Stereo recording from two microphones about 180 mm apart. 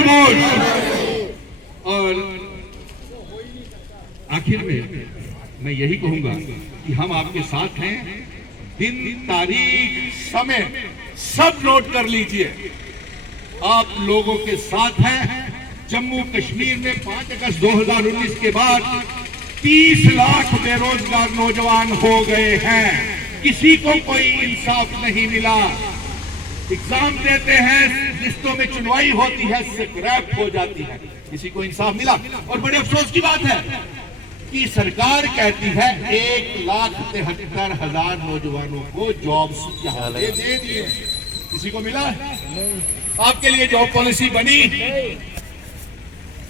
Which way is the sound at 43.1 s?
65° right (ahead or behind).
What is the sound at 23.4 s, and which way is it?
A man's voice, 90° right.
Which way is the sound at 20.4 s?
60° right (ahead or behind).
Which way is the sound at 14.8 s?
90° right.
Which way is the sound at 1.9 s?
90° right.